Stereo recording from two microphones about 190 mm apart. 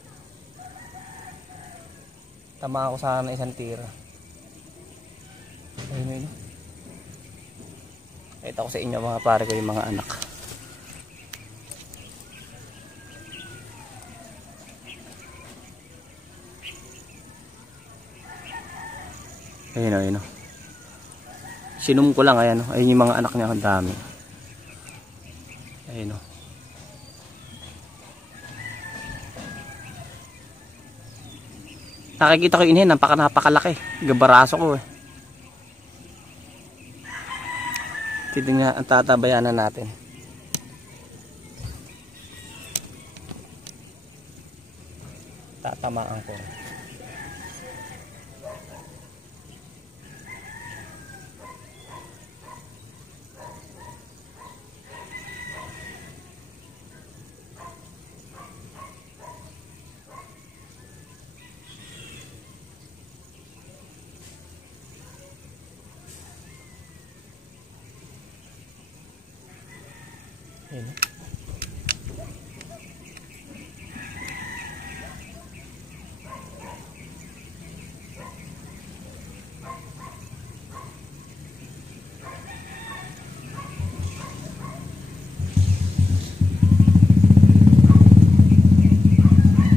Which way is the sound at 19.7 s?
15° right (ahead or behind).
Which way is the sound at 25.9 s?
5° right (ahead or behind).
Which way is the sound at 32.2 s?
5° right (ahead or behind).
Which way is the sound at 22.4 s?
15° right (ahead or behind).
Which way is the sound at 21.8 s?
10° right (ahead or behind).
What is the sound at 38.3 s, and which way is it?
Speech, 15° right (ahead or behind).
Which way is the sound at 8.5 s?
10° right (ahead or behind).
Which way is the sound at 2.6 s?
15° right (ahead or behind).